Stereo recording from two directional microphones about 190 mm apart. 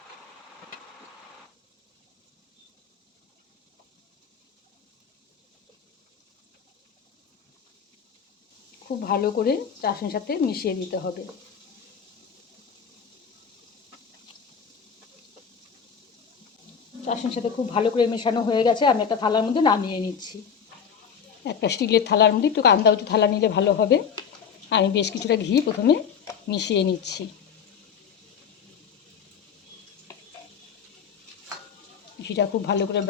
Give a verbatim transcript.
খুব ভালো করে চাটনির সাথে মিশিয়ে দিতে হবে। চাটনির সাথে খুব ভালো করে মেশানো হয়ে গেছে। আমি একটা থালার মধ্যে নামিয়ে নিচ্ছি। একটা স্টিলের থালার মধ্যে, একটু কান্দা উঁচু থালা নিলে ভালো হবে। আমি বেশ কিছুটা ঘি প্রথমে মিশিয়ে নিচ্ছি। ঘিটা খুব ভালো করে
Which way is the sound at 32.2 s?
65° left (ahead or behind).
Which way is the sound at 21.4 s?
60° left (ahead or behind).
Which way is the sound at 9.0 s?
55° left (ahead or behind).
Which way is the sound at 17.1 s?
35° left (ahead or behind).